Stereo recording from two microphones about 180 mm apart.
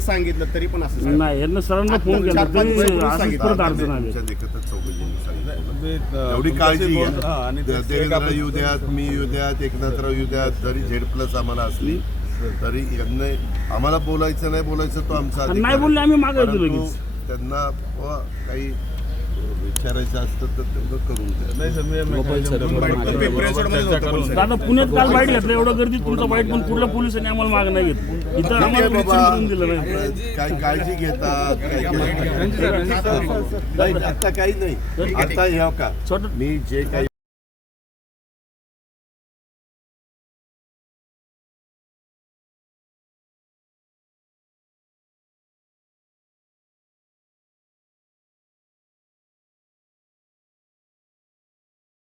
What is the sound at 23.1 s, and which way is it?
A man's voice, 65° left (ahead or behind).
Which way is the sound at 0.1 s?
60° left (ahead or behind).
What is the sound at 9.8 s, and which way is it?
A man's voice, 15° left (ahead or behind).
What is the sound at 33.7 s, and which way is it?
Speech, 20° left (ahead or behind).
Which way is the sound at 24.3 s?
25° left (ahead or behind).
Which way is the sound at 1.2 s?
15° left (ahead or behind).